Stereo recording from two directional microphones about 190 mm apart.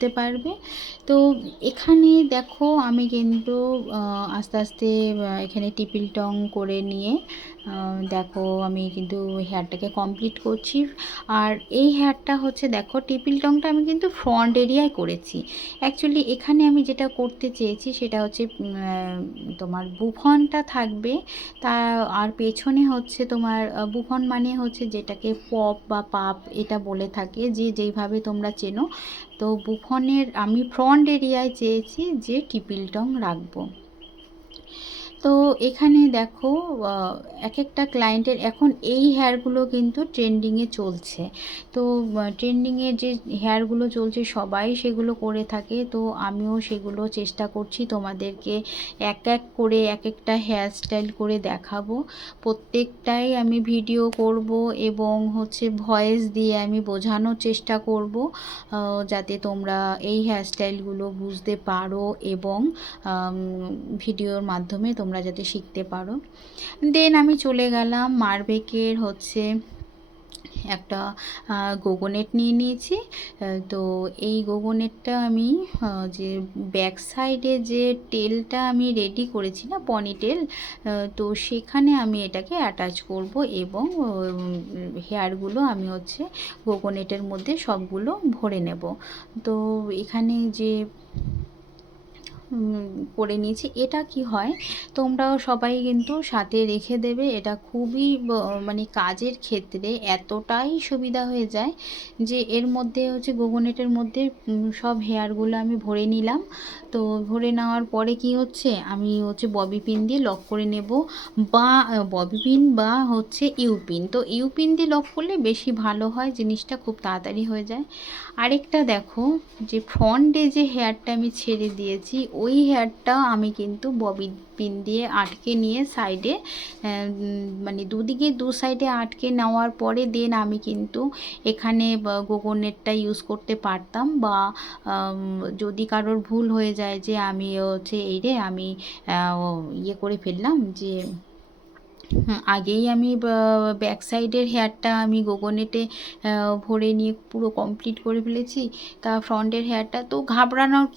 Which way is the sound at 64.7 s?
15° right (ahead or behind).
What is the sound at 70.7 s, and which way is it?
Speech, 10° right (ahead or behind).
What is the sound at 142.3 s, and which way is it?
Speech, 10° right (ahead or behind).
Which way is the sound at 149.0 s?
5° right (ahead or behind).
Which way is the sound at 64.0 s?
20° right (ahead or behind).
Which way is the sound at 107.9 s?
10° right (ahead or behind).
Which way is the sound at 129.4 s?
5° right (ahead or behind).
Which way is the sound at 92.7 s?
15° right (ahead or behind).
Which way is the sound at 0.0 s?
15° right (ahead or behind).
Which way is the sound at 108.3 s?
25° right (ahead or behind).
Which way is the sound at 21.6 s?
10° right (ahead or behind).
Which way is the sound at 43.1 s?
10° right (ahead or behind).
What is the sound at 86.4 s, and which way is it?
A woman's voice, 10° right (ahead or behind).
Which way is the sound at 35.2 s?
15° right (ahead or behind).